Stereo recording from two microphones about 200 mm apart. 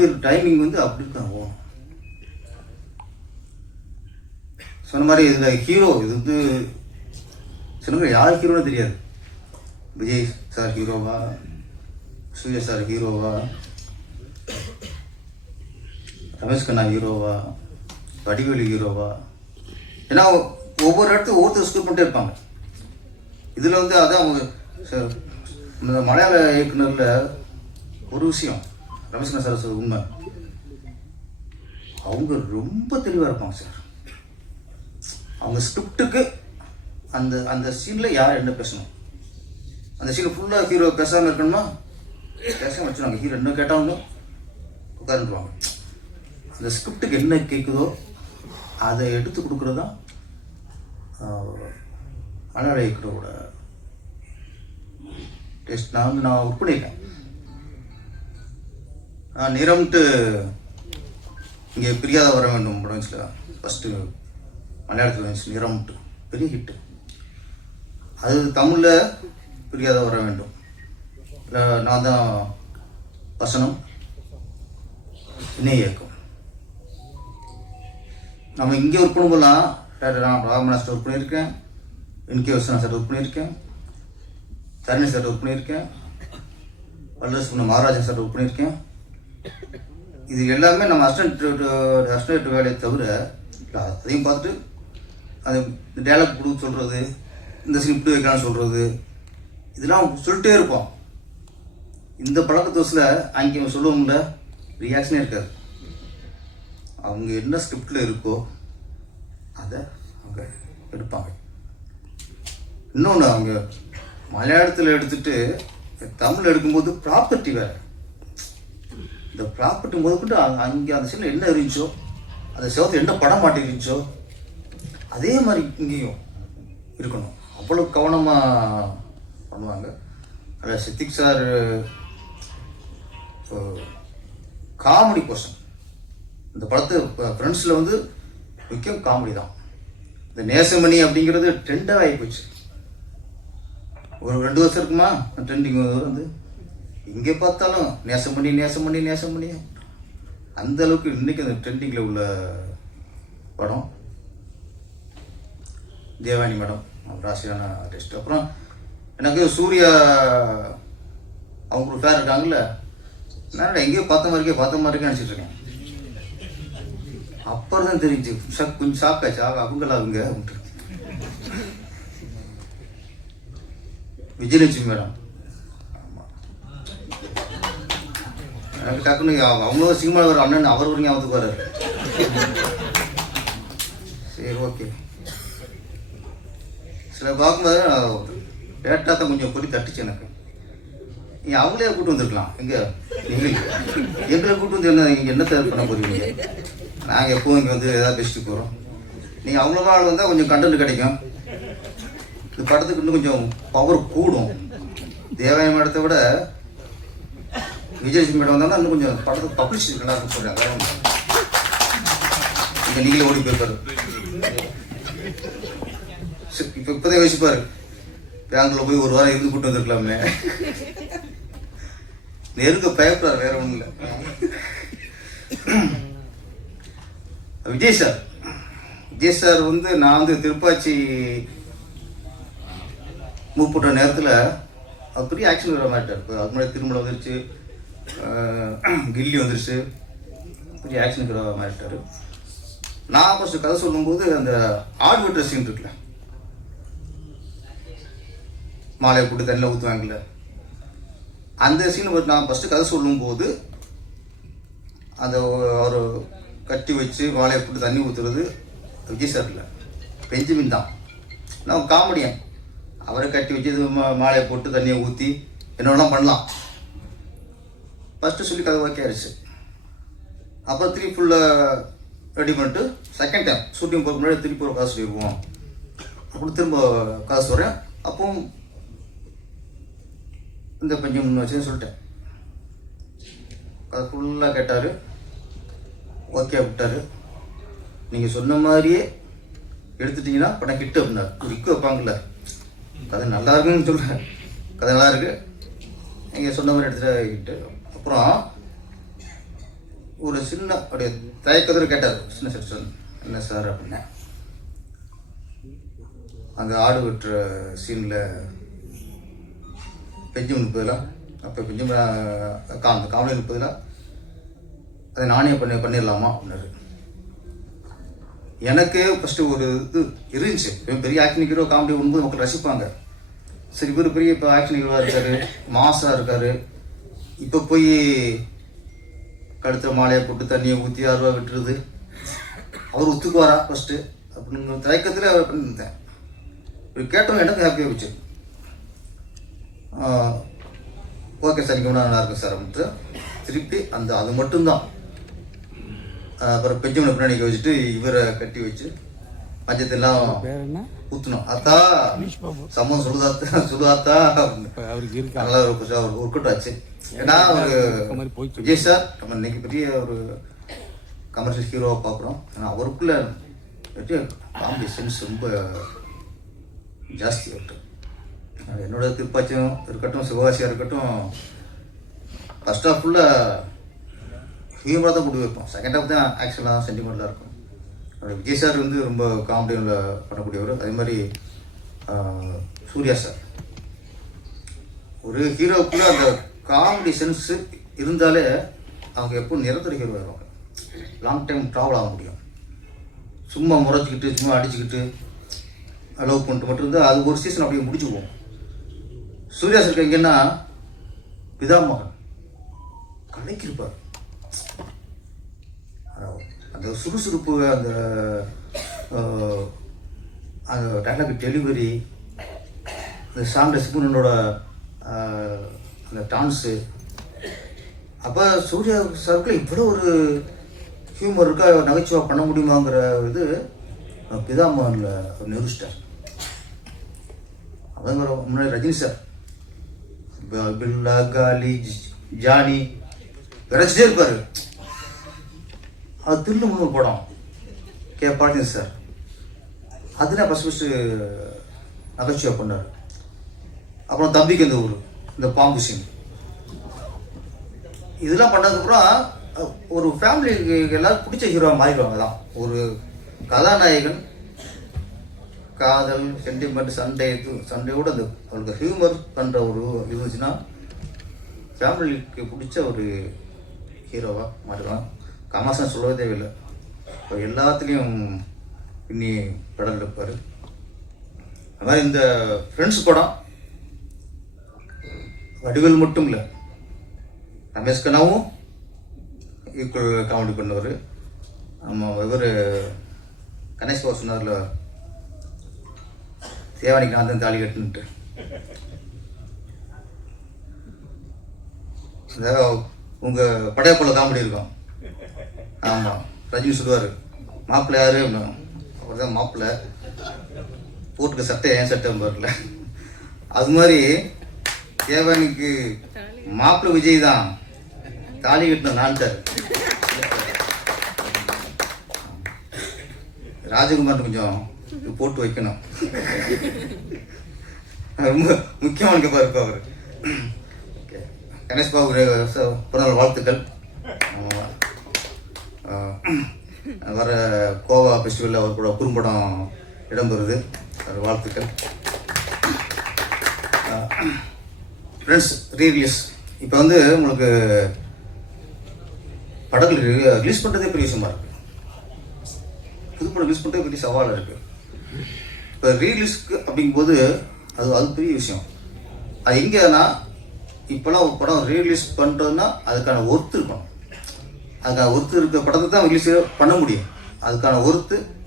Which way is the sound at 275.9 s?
55° right (ahead or behind).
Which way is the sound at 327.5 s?
55° right (ahead or behind).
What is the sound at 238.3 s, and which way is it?
A man's voice, 55° right (ahead or behind).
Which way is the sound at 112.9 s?
55° right (ahead or behind).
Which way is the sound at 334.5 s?
55° right (ahead or behind).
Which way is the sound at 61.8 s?
55° right (ahead or behind).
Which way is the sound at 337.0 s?
55° right (ahead or behind).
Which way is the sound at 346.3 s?
55° right (ahead or behind).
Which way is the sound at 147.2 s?
55° right (ahead or behind).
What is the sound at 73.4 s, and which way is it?
A man's voice, 55° right (ahead or behind).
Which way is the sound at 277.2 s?
55° right (ahead or behind).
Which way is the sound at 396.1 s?
55° right (ahead or behind).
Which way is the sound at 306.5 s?
55° right (ahead or behind).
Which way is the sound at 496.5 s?
55° right (ahead or behind).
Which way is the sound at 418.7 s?
65° right (ahead or behind).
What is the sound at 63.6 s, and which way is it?
A man's voice, 55° right (ahead or behind).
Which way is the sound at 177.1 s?
30° left (ahead or behind).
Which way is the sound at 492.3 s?
55° right (ahead or behind).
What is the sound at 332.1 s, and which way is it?
Gasp, 60° right (ahead or behind).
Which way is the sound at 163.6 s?
55° right (ahead or behind).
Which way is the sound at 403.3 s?
55° right (ahead or behind).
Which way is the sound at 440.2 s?
55° right (ahead or behind).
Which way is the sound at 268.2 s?
55° right (ahead or behind).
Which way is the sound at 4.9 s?
55° right (ahead or behind).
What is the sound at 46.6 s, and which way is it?
A man's voice, 55° right (ahead or behind).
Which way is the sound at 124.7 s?
55° right (ahead or behind).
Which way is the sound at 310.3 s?
55° right (ahead or behind).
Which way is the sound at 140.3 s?
55° right (ahead or behind).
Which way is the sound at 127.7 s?
55° right (ahead or behind).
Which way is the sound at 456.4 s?
55° right (ahead or behind).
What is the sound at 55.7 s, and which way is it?
A man's voice, 55° right (ahead or behind).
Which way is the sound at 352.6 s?
55° right (ahead or behind).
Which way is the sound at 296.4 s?
55° right (ahead or behind).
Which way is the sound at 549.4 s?
55° right (ahead or behind).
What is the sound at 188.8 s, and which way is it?
A man's voice, 55° right (ahead or behind).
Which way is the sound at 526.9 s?
55° right (ahead or behind).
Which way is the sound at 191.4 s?
55° right (ahead or behind).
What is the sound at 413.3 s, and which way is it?
A man's voice, 55° right (ahead or behind).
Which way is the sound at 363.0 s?
55° right (ahead or behind).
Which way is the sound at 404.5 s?
55° right (ahead or behind).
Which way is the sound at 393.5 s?
55° right (ahead or behind).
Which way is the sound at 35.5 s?
55° right (ahead or behind).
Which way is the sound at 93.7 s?
55° right (ahead or behind).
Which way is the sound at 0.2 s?
55° right (ahead or behind).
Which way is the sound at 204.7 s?
55° right (ahead or behind).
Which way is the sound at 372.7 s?
55° right (ahead or behind).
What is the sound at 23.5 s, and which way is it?
A man's voice, 55° right (ahead or behind).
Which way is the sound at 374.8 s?
55° right (ahead or behind).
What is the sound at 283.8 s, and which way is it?
A man's voice, 55° right (ahead or behind).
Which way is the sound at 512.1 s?
60° right (ahead or behind).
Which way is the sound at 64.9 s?
55° right (ahead or behind).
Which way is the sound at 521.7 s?
55° right (ahead or behind).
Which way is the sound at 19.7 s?
15° right (ahead or behind).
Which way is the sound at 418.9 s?
55° right (ahead or behind).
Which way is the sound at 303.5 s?
60° right (ahead or behind).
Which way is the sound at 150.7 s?
55° right (ahead or behind).